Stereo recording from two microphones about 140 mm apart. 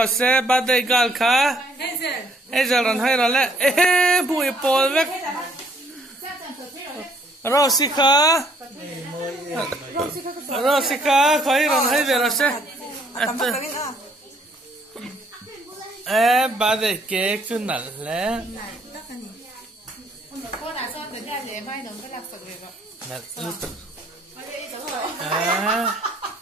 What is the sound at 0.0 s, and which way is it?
Speech, 5° left (ahead or behind).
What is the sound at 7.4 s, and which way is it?
Speech, 25° left (ahead or behind).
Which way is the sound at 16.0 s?
Centre (ahead or behind).